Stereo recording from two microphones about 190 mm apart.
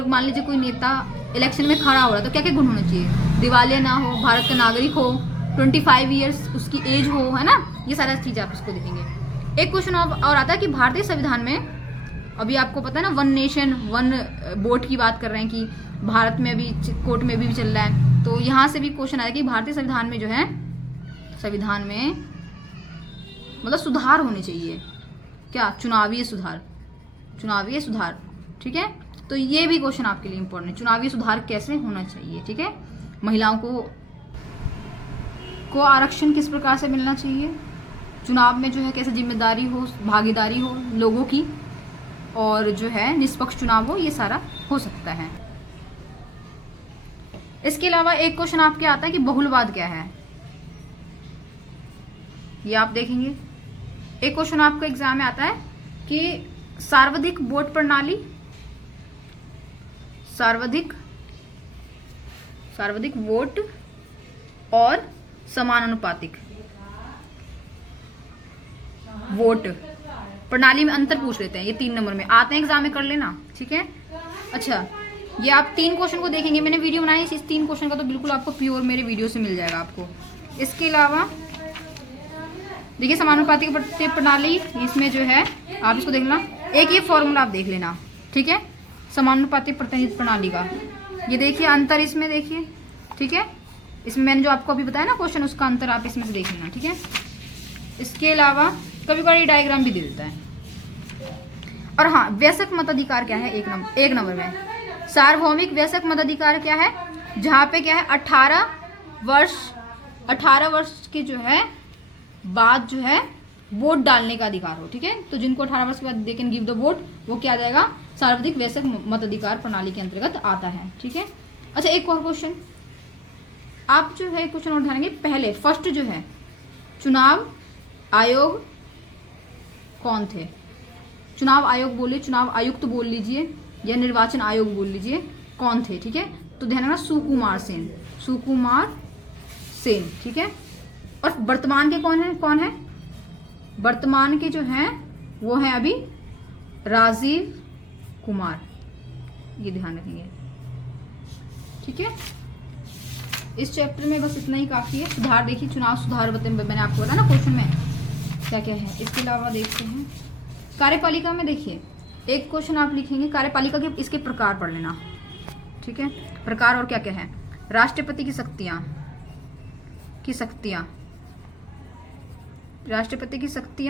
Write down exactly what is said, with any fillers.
मान लीजिए कोई नेता इलेक्शन में खड़ा हो रहा है तो क्या क्या गुण होना चाहिए? दिवालिया ना हो, भारत का नागरिक हो, पच्चीस ईयर्स उसकी एज हो, है ना, ये सारा चीज़ आप इसको देखेंगे। एक क्वेश्चन और आता है कि भारतीय संविधान में, अभी आपको पता है ना, वन नेशन वन वोट की बात कर रहे हैं कि भारत में भी कोर्ट में भी, भी चल रहा है, तो यहाँ से भी क्वेश्चन आया कि भारतीय संविधान में जो है, संविधान में मतलब सुधार होने चाहिए क्या? चुनावी सुधार, चुनावी सुधार, ठीक है। तो ये भी क्वेश्चन आपके लिए इंपॉर्टेंट है, चुनावी सुधार कैसे होना चाहिए, ठीक है। महिलाओं को को आरक्षण किस प्रकार से मिलना चाहिए, चुनाव में जो है कैसे जिम्मेदारी हो, भागीदारी हो लोगों की, और जो है निष्पक्ष चुनाव हो, ये सारा हो सकता है। इसके अलावा एक क्वेश्चन आपके आता है कि बहुलवाद क्या है, ये आप देखेंगे। एक क्वेश्चन आपका एग्जाम में आता है कि सार्वधिक वोट प्रणाली, सार्वधिक सार्वधिक वोट और समानुपातिक वोट प्रणाली में अंतर पूछ लेते हैं, ये तीन नंबर में आते हैं, एग्जाम में कर लेना, ठीक है। अच्छा, ये आप तीन क्वेश्चन को देखेंगे, मैंने वीडियो बनाई इस तीन क्वेश्चन का, तो बिल्कुल आपको प्योर मेरे वीडियो से मिल जाएगा आपको। इसके अलावा देखिए समानुपातिक प्रणाली, इसमें जो है आप इसको देख लेना, एक ये फॉर्मूला आप देख लेना, ठीक है, समानुपातिक प्रतिनिधित्व प्रणाली का। ये देखिए अंतर इसमें देखिए, ठीक है, इसमें मैंने जो आपको अभी बताया ना क्वेश्चन, उसका अंतर आप इसमें से देख लेना, ठीक है। इसके अलावा कभी कभी डायग्राम भी दे देता है। और हाँ, वयस्क मताधिकार क्या है, एक नंबर एक नंबर में सार्वभौमिक वयस्क मताधिकार क्या है, जहाँ पे क्या है अठारह वर्ष अठारह वर्ष के जो है बाद जो है वोट डालने का अधिकार हो, ठीक है। तो जिनको अठारह वर्ष के बाद they can give the vote, वो क्या आ जाएगा, सार्वधिक वयस्क मताधिकार प्रणाली के अंतर्गत आता है, ठीक है। अच्छा, एक और क्वेश्चन आप जो है क्वेश्चन और ध्यान, पहले फर्स्ट जो है चुनाव आयोग कौन थे? चुनाव आयोग बोलिए, चुनाव आयुक्त बोल लीजिए या निर्वाचन आयोग बोल लीजिए, कौन थे, ठीक है। तो ध्यान रखना, सुकुमार सेन, सुकुमार सेन, ठीक है। और वर्तमान के कौन है कौन है वर्तमान के जो हैं वो हैं अभी राजीव कुमार, ये ध्यान रखेंगे, ठीक है। इस चैप्टर में बस इतना ही काफी है। सुधार देखिए, चुनाव सुधार बताए, मैंने आपको बताया ना क्वेश्चन में क्या क्या है। इसके अलावा देखते हैं कार्यपालिका में, देखिए एक क्वेश्चन आप लिखेंगे कार्यपालिका के, इसके प्रकार पढ़ लेना, ठीक है। प्रकार और क्या क्या है, राष्ट्रपति की शक्तियां की शक्तियां राष्ट्रपति की शक्तियां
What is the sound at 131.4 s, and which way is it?
A woman's voice, 20° left (ahead or behind).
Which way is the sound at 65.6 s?
5° left (ahead or behind).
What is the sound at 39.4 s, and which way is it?
A woman's voice, 20° left (ahead or behind).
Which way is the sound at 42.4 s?
20° left (ahead or behind).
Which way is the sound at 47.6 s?
20° left (ahead or behind).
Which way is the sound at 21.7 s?
Centre (ahead or behind).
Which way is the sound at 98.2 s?
25° left (ahead or behind).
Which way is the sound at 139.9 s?
15° left (ahead or behind).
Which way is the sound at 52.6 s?
5° left (ahead or behind).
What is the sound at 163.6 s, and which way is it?
A woman's voice, 30° left (ahead or behind).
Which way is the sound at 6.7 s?
30° left (ahead or behind).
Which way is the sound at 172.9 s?
5° left (ahead or behind).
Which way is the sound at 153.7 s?
30° left (ahead or behind).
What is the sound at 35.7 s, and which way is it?
A woman's voice, 15° left (ahead or behind).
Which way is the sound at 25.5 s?
Centre (ahead or behind).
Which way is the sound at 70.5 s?
5° left (ahead or behind).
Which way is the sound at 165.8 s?
10° left (ahead or behind).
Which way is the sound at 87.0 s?
15° left (ahead or behind).